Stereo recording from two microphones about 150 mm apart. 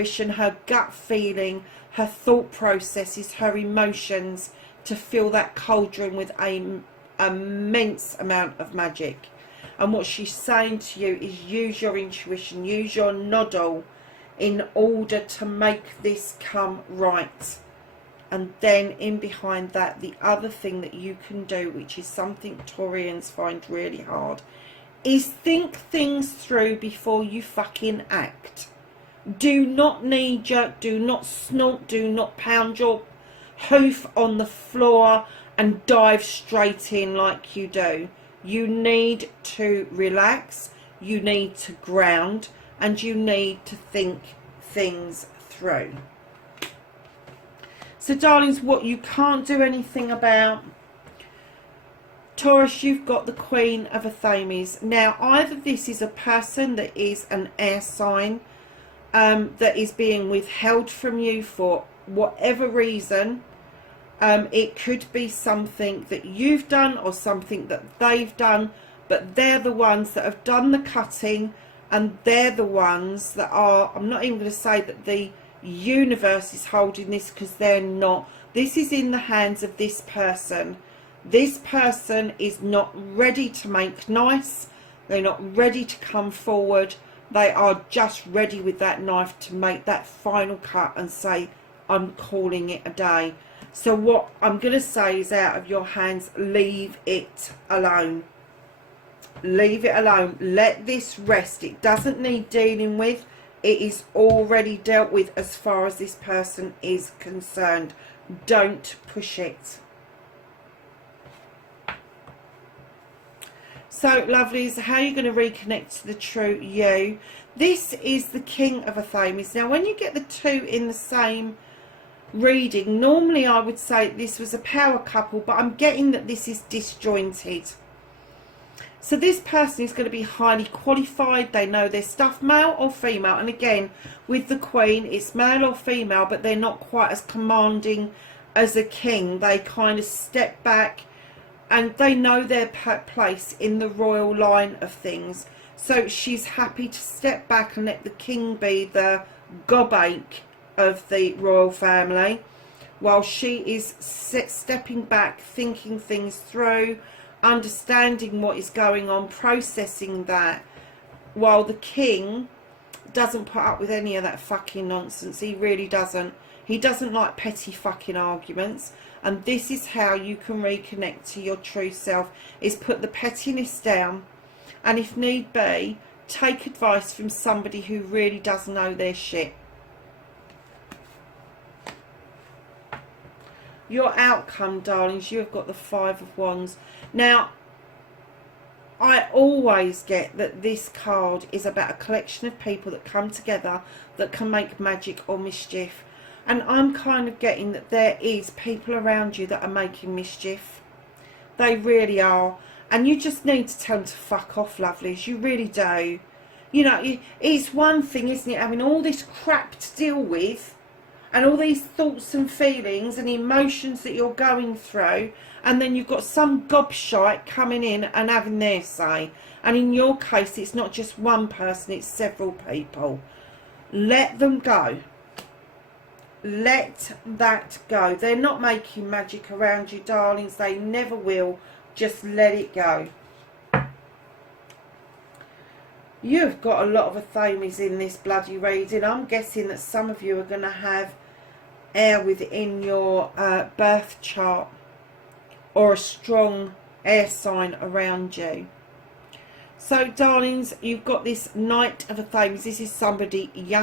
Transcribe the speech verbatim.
her gut feeling, her thought processes, her emotions, to fill that cauldron with an immense amount of magic. And what she's saying to you is use your intuition, use your noddle in order to make this come right. And then in behind that, the other thing that you can do, which is something Taurians find really hard, is think things through before you fucking act. Do not knee jerk, do not snort, do not pound your hoof on the floor and dive straight in like you do. You need to relax, you need to ground, and you need to think things through. So darlings, what you can't do anything about, Taurus, you've got the Queen of Athames. Now, either this is a person that is an air sign, um, that is being withheld from you for whatever reason. Um, it could be something that you've done or something that they've done, but they're the ones that have done the cutting, and they're the ones that are, I'm not even going to say that the universe is holding this, because they're not. This is in the hands of this person. This person is not ready to make nice. They're not ready to come forward. They are just ready with that knife to make that final cut and say, I'm calling it a day. So what I'm going to say is, out of your hands, leave it alone. Leave it alone. Let this rest. It doesn't need dealing with. It is already dealt with as far as this person is concerned. Don't push it. So, lovelies, how are you going to reconnect to the true you? This is the King of Athames. Now, when you get the two in the same reading, normally I would say this was a power couple, but I'm getting that this is disjointed. So this person is going to be highly qualified. They know their stuff, male or female. And again, with the Queen, it's male or female, but they're not quite as commanding as a king. They kind of step back and they know their place in the royal line of things. So she's happy to step back and let the king be the gobache of the royal family, while she is stepping back, thinking things through, understanding what is going on, processing that, while the king doesn't put up with any of that fucking nonsense. He really doesn't. He doesn't like petty fucking arguments. And this is how you can reconnect to your true self, is put the pettiness down, and if need be, take advice from somebody who really does know their shit. Your outcome, darlings, you have got the Five of Wands. Now, I always get that this card is about a collection of people that come together that can make magic or mischief. And I'm kind of getting that there is people around you that are making mischief. They really are. And you just need to tell them to fuck off, lovelies. You really do. You know, it's one thing, isn't it, having all this crap to deal with, and all these thoughts and feelings and emotions that you're going through, and then you've got some gobshite coming in and having their say. And in your case, it's not just one person, it's several people. Let them go. Let that go. They're not making magic around you, darlings. They never will. Just let it go. You've got a lot of Athames in this bloody reading. I'm guessing that some of you are going to have air within your uh, birth chart, or a strong air sign around you. So, darlings, you've got this Knight of Athames. This is somebody young.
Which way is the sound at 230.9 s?
70° left (ahead or behind).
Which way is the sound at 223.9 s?
60° left (ahead or behind).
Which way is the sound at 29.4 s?
55° left (ahead or behind).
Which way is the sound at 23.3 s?
50° left (ahead or behind).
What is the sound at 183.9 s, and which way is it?
A man's voice, 75° left (ahead or behind).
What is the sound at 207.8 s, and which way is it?
A woman's voice, 65° left (ahead or behind).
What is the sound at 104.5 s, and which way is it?
Speech, 75° left (ahead or behind).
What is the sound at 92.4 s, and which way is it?
A woman's voice, 55° left (ahead or behind).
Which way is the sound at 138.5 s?
60° left (ahead or behind).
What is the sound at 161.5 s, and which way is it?
Speech, 60° left (ahead or behind).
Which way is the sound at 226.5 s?
65° left (ahead or behind).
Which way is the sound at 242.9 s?
80° left.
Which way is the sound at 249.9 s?
55° left (ahead or behind).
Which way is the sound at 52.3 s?
60° left (ahead or behind).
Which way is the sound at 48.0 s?
65° left (ahead or behind).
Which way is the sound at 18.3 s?
55° left (ahead or behind).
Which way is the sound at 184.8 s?
70° left (ahead or behind).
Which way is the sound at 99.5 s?
75° left (ahead or behind).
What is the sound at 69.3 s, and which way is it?
Speech, 55° left (ahead or behind).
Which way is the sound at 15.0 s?
75° left (ahead or behind).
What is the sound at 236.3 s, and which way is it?
A woman's voice, 75° left (ahead or behind).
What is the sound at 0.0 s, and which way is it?
A woman's voice, 60° left (ahead or behind).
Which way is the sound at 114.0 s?
60° left (ahead or behind).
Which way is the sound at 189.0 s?
65° left (ahead or behind).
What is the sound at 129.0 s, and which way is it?
A woman's voice, 60° left (ahead or behind).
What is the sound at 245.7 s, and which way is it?
A woman's voice, 55° left (ahead or behind).